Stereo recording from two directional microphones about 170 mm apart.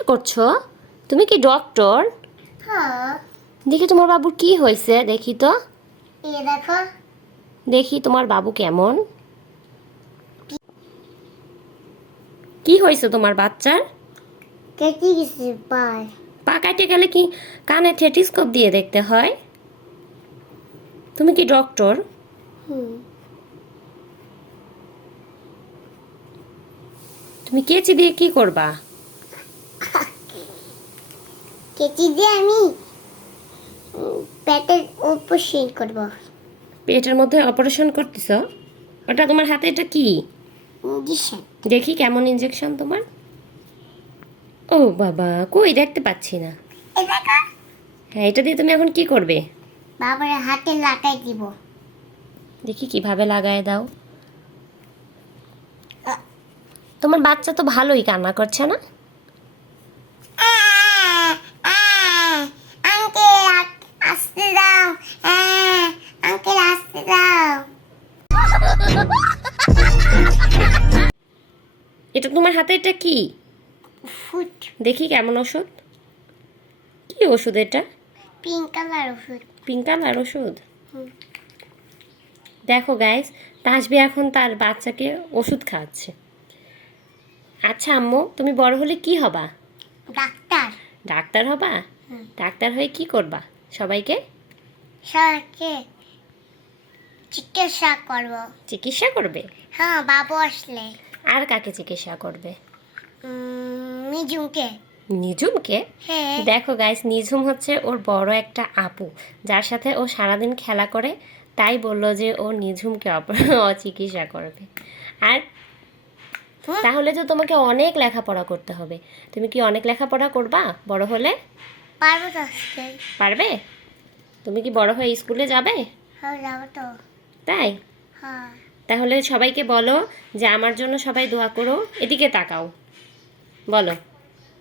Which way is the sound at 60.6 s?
15° right (ahead or behind).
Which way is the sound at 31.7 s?
25° right (ahead or behind).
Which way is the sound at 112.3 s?
30° right (ahead or behind).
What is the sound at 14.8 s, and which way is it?
A child's voice, 40° left (ahead or behind).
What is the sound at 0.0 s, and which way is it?
A woman's voice, 30° right (ahead or behind).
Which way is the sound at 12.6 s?
70° right (ahead or behind).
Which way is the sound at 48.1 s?
45° right (ahead or behind).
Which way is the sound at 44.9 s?
45° right (ahead or behind).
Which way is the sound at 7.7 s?
35° right (ahead or behind).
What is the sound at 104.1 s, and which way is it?
A woman's voice, 25° right (ahead or behind).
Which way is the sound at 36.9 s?
65° right (ahead or behind).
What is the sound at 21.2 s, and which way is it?
A woman's voice, 70° right (ahead or behind).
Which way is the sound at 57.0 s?
25° right (ahead or behind).